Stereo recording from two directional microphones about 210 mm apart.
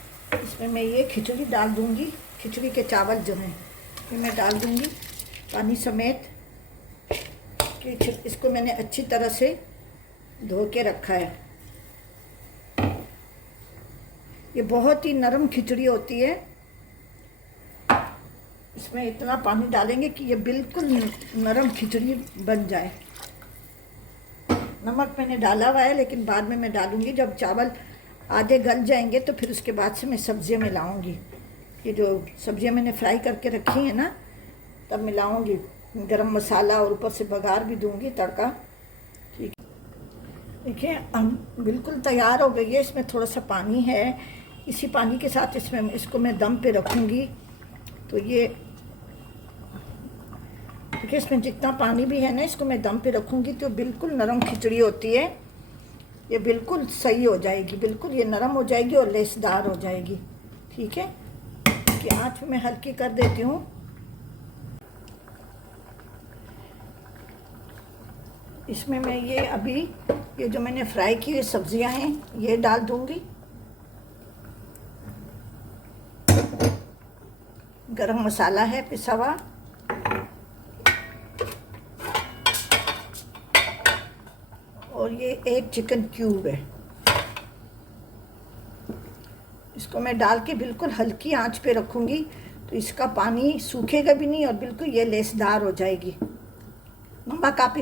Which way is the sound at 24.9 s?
35° left (ahead or behind).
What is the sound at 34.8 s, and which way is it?
A man's voice, 30° left (ahead or behind).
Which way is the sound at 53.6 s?
10° left (ahead or behind).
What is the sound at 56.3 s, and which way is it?
A woman's voice, 15° left (ahead or behind).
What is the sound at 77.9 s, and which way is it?
A woman's voice, centre (ahead or behind).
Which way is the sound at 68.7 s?
10° left (ahead or behind).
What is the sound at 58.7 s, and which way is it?
A woman's voice, 25° left (ahead or behind).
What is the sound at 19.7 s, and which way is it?
A woman's voice, 40° left (ahead or behind).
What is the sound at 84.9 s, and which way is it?
A woman's voice, centre (ahead or behind).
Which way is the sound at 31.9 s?
45° left (ahead or behind).